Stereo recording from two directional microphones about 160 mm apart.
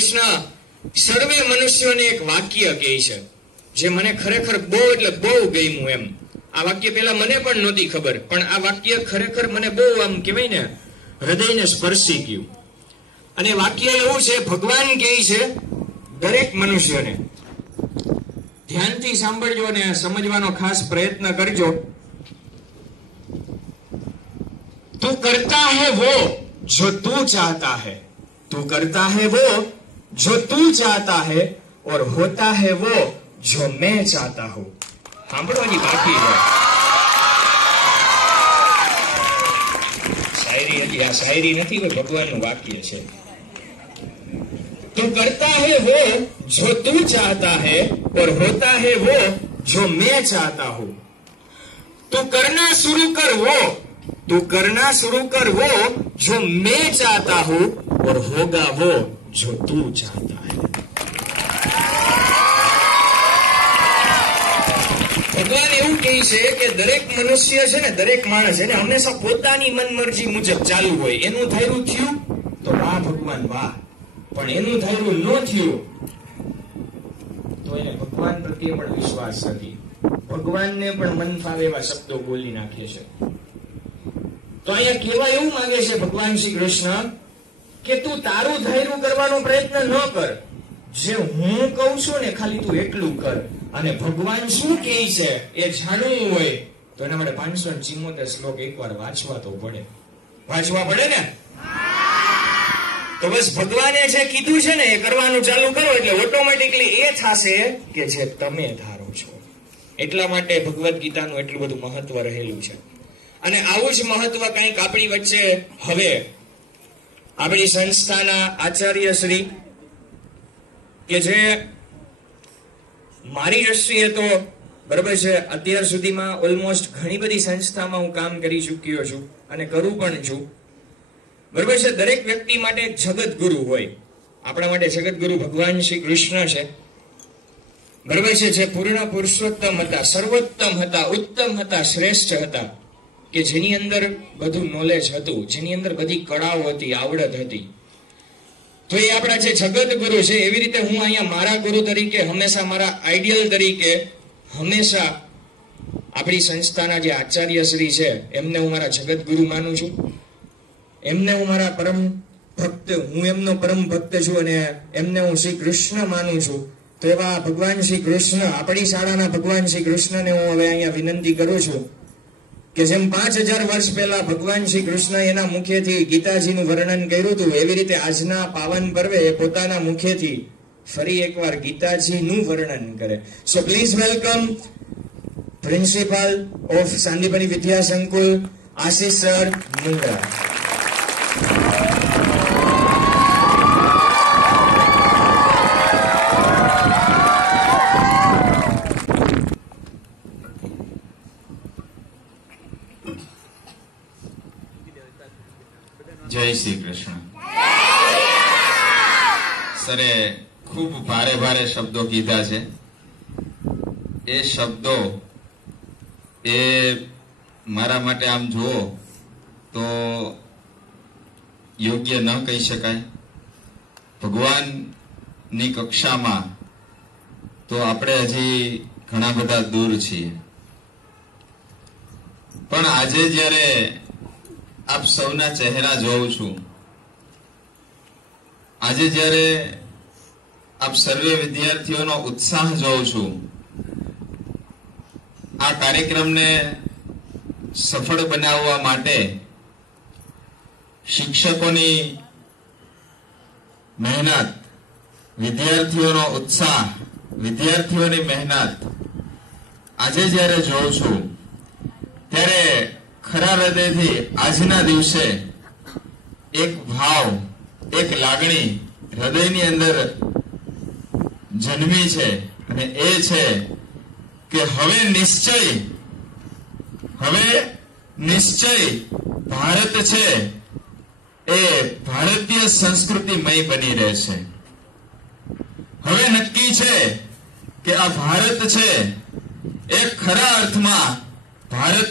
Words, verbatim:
સર્વે મનુષ્યોને એક વાક્ય કહે છે જે મને ખરેખર બહુ એટલે બહુ ગમ્યું. એમ આ વાક્ય પેલા મને પણ નહોતી ખબર, પણ આ વાક્ય ખરેખર મને બહુ આમ કહેવાય ને હૃદયને સ્પર્શી ગયું. અને વાક્ય એવું છે, ભગવાન કહે છે દરેક મનુષ્યને, ધ્યાનથી સાંભળજો અને સમજવાનો ખાસ પ્રયત્ન કરજો. તું કરતા હૈ વો जो तू चाहता है, तू करता है वो जो तू चाहता है और होता है वो जो मैं चाहता हूं. સાંભળવાની બાકી છે. શાયરી હજી આ શાયરી નથી, ભગવાનનું વાક્ય છે. તું કરતા है वो जो तू चाहता है और होता है वो जो मैं चाहता हूं. तू करना शुरू कर वो तू करना शुरू कर वो जो मैं चाहता हूं और होगा वो जो तू चाहता है. ભગવાન એવું કહે છે કે દરેક મનુષ્ય છે ને, દરેક માણસ છે ને, હંમેશા પોતાની મનમરજી મુજબ ચાલુ હોય. એનું ધાર્યું થયું તો વાહ ભગવાન વાહ, પણ એનું ધાર્યું ન થયું તો એને ભગવાન પ્રત્યે પણ વિશ્વાસ નથી. ભગવાનને પણ મન ફાવે એવા શબ્દો બોલી નાખે છે. તો અહીંયા કહેવા એવું માંગે છે ભગવાન શ્રી કૃષ્ણ કે તું તારું ધાર્યું કરવાનો પ્રયત્ન ન કર, જે હું કહું છું ને ખાલી તું એટલું કર. અને ભગવાન શું કહે છે એ જાણવું હોય તો એના માટે પાંચસો ચિમ્મોતેર શ્લોક એકવાર વાંચવા તો પડે. વાંચવા પડે ને? તો બસ ભગવાને જે કીધું છે ને એ કરવાનું ચાલુ કરો એટલે ઓટોમેટિકલી એ થશે કે જે તમે ધારો છો. એટલા માટે ભગવદ ગીતાનું એટલું બધું મહત્વ રહેલું છે. અને આવું જ મહત્વ કંઈક આપણી વચ્ચે હવે આપણી સંસ્થાના આચાર્ય શ્રી કે જે મારી દ્રષ્ટિએ તો બરાબર છે, અત્યાર સુધીમાં ઓલમોસ્ટ ઘણી બધી સંસ્થામાં હું કામ કરી ચૂક્યો છું અને કરું પણ છું. બરાબર છે, દરેક વ્યક્તિ માટે એક જગત ગુરુ હોય. આપણા માટે જગત ગુરુ ભગવાન શ્રી કૃષ્ણ છે. બરાબર છે, જે પૂર્ણ પુરુષોત્તમ હતા, સર્વોત્તમ હતા, ઉત્તમ હતા, શ્રેષ્ઠ હતા, કે જેની અંદર બધું નોલેજ હતું, જેની અંદર બધી કળાઓ હતી, આવડત હતી. તો એ આપણા જે જગત ગુરુ છે, એવી રીતે હું અહીંયા મારા ગુરુ તરીકે હંમેશા, મારા આઈડિયલ તરીકે હંમેશા આપણી સંસ્થાના જે આચાર્ય શ્રી છે એમને હું મારા જગત ગુરુ માનું છું. એમને હું મારા પરમ ભક્ત, હું એમનો પરમ ભક્ત છું અને એમને હું શ્રી કૃષ્ણ માનું છું. તો એવા ભગવાન શ્રી કૃષ્ણ, આપણી શાળાના ભગવાન શ્રી કૃષ્ણને હું હવે અહીંયા વિનંતી કરું છું કે જેમ પાંચ હજાર વર્ષ પહેલા ભગવાન શ્રી કૃષ્ણ એના મુખેથી ગીતાજીનું વર્ણન કર્યું હતું, એવી રીતે આજના પાવન પર્વે એ પોતાના મુખેથી ફરી એકવાર ગીતાજીનું વર્ણન કરે. So please welcome principal of Sandipani વિદ્યા સંકુલ આશીષ સર મુંદ્રા. જય શ્રી કૃષ્ણ. સરે ખૂબ ભારે ભારે શબ્દો કીધા છે. એ શબ્દો એ મારા માટે આમ જુઓ તો યોગ્ય ન કહી શકાય. ભગવાનની કક્ષામાં તો આપણે હજી ઘણા બધા દૂર છીએ, પણ આજે જ્યારે આપ સૌના ચહેરા જોઉં છું, આજે જ્યારે આપ સર્વે વિદ્યાર્થીઓનો ઉત્સાહ જોઉં છું, આ કાર્યક્રમને સફળ બનાવવા માટે શિક્ષકોની મહેનત, વિદ્યાર્થીઓનો ઉત્સાહ, વિદ્યાર્થીઓની મહેનત આજે જ્યારે જોઉં છું ત્યારે ખરા હૃદયથી આજના દિવસે એક ભાવ, એક લાગણી હૃદયની અંદર જન્મી છે અને એ છે કે હવે નિશ્ચય, હવે નિશ્ચય ભારત છે એ ભારતીય સંસ્કૃતિમય બની રહેશે. હવે નક્કી છે કે આ ભારત છે એ ખરા અર્થમાં ભારત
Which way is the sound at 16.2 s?
15° right (ahead or behind).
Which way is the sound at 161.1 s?
70° right (ahead or behind).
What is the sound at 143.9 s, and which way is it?
A man's voice, 70° right (ahead or behind).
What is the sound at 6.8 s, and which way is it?
A man's voice, 70° right (ahead or behind).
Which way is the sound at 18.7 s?
35° right (ahead or behind).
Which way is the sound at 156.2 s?
65° right (ahead or behind).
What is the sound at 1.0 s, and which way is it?
A man's voice, 75° right (ahead or behind).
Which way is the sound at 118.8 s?
90° right.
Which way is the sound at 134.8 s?
90° right.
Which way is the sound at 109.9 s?
Centre (ahead or behind).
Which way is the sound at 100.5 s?
45° right (ahead or behind).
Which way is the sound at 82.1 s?
30° left (ahead or behind).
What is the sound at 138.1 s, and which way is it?
A man's voice, 80° right.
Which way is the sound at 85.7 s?
30° left (ahead or behind).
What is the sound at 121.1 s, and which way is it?
A man's voice, 90° right.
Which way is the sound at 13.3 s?
40° right (ahead or behind).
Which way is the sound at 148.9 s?
65° right (ahead or behind).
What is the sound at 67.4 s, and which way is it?
A man's voice, 75° right (ahead or behind).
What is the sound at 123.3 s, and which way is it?
A man's voice, 90° right.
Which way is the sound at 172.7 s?
70° right (ahead or behind).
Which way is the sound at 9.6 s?
60° right (ahead or behind).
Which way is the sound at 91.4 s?
Centre (ahead or behind).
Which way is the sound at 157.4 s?
60° right (ahead or behind).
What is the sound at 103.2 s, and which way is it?
A man's voice, 45° right (ahead or behind).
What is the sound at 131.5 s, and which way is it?
A man's voice, 90° right.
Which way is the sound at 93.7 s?
20° right (ahead or behind).